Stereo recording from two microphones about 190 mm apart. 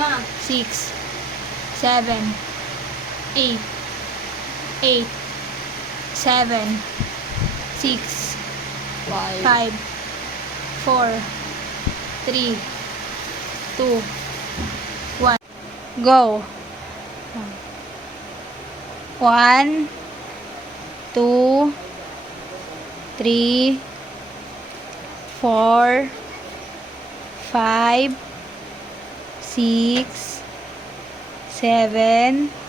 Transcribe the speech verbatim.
six, seven, eight, eight, seven, six, five, four, three, two, one. Go. One, two, three, four, five, six, seven,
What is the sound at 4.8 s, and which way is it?
Speech, 15° right (ahead or behind).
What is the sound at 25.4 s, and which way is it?
Speech, centre (ahead or behind).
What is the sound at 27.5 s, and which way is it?
Speech, centre (ahead or behind).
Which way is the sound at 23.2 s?
Centre (ahead or behind).